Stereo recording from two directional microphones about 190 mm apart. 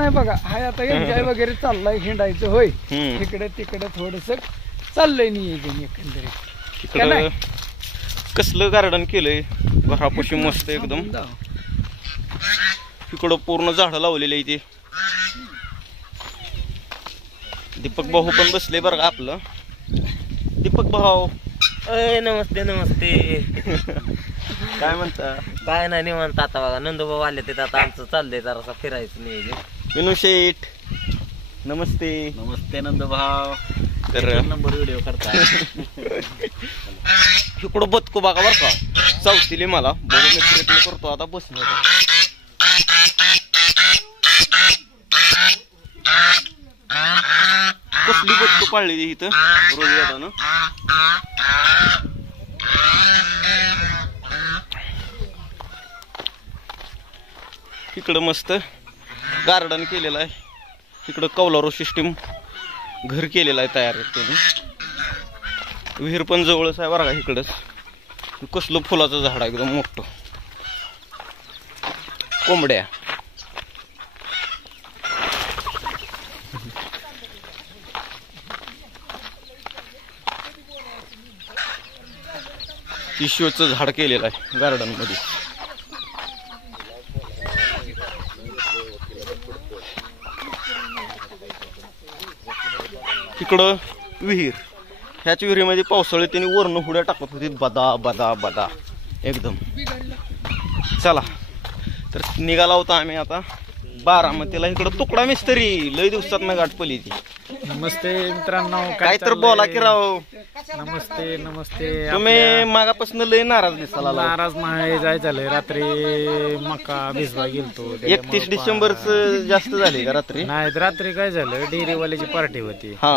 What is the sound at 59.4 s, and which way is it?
Speech, 5° left (ahead or behind).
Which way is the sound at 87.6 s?
20° left (ahead or behind).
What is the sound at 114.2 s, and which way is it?
Speech, 10° right (ahead or behind).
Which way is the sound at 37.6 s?
Centre (ahead or behind).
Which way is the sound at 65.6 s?
20° right (ahead or behind).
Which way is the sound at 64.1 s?
50° right (ahead or behind).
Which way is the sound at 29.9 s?
20° left (ahead or behind).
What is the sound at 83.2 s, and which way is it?
A man's voice, 5° left (ahead or behind).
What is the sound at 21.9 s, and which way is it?
Speech, 5° right (ahead or behind).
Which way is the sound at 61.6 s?
5° left (ahead or behind).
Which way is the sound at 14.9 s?
15° left (ahead or behind).